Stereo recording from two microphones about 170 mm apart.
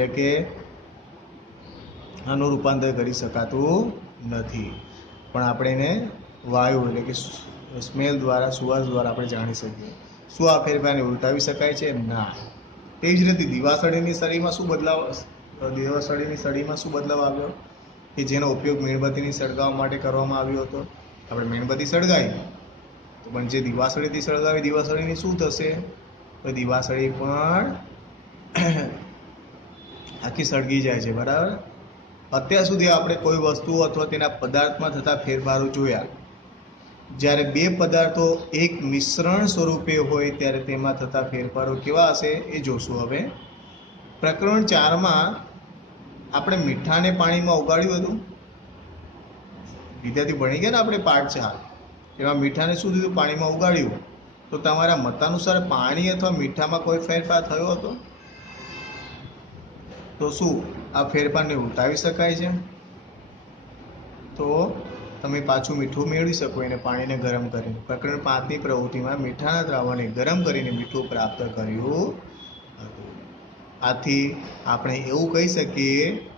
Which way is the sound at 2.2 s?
45° left (ahead or behind).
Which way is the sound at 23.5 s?
50° left (ahead or behind).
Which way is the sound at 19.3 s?
50° left (ahead or behind).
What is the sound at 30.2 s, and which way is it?
A man's voice, 50° left (ahead or behind).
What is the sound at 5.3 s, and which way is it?
A man's voice, 45° left (ahead or behind).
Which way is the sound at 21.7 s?
50° left (ahead or behind).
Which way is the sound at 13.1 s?
45° left (ahead or behind).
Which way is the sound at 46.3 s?
50° left (ahead or behind).